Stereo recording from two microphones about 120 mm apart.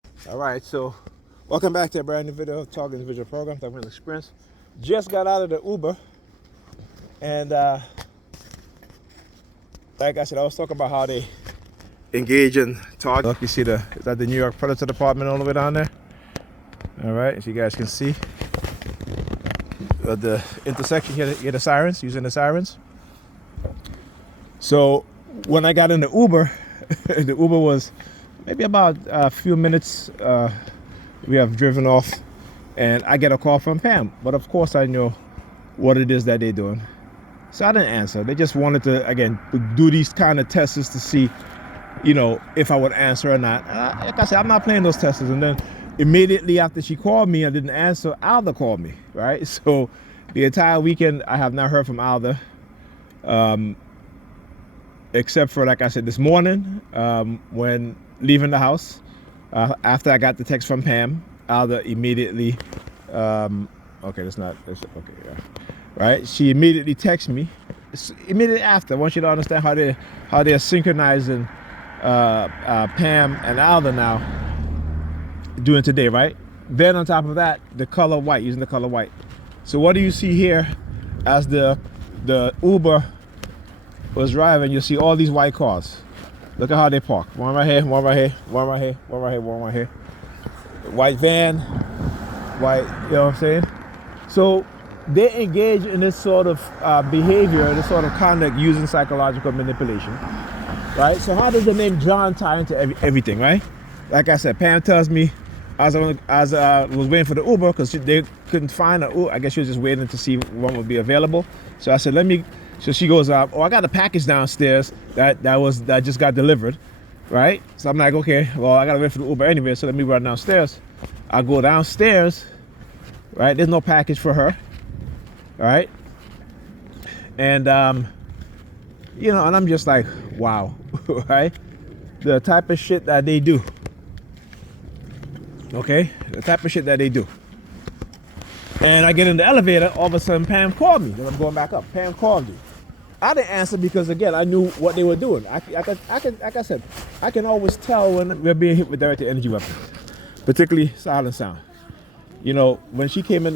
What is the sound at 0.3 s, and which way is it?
A man's voice, 35° left (ahead or behind).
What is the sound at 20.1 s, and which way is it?
A man's voice, 20° left (ahead or behind).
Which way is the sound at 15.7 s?
5° left (ahead or behind).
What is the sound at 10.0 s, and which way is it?
A man's voice, 90° left.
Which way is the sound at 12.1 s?
10° left (ahead or behind).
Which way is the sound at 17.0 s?
10° left (ahead or behind).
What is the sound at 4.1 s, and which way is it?
A man's voice, 40° left (ahead or behind).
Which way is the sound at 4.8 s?
75° left (ahead or behind).